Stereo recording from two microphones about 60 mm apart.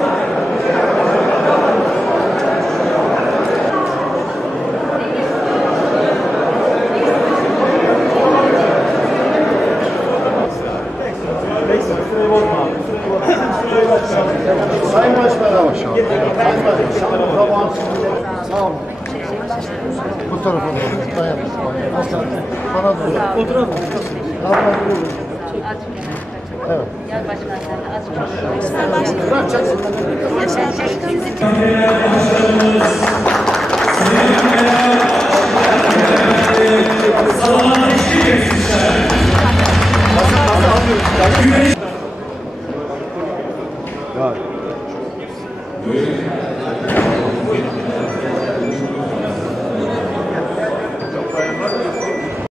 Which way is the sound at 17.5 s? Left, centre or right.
Centre.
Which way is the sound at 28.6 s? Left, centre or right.
Centre.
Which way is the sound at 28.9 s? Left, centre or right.
Centre.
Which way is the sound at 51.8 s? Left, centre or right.
Centre.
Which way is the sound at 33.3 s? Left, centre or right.
Centre.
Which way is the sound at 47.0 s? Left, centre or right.
Centre.